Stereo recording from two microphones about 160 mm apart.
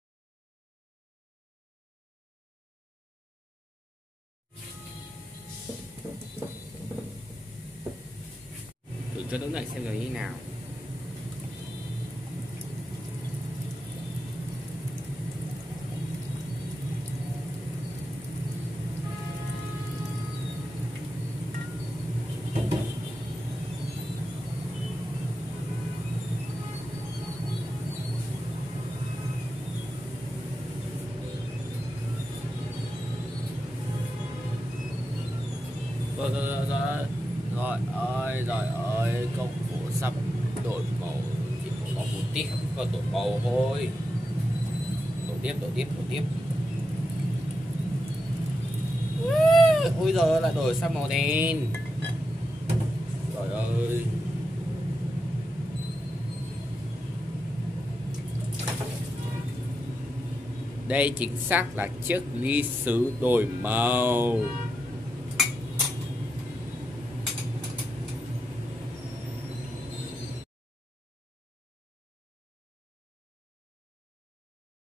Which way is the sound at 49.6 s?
Centre (ahead or behind).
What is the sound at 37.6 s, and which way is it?
Speech, 10° right (ahead or behind).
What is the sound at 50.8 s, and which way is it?
Speech, 5° right (ahead or behind).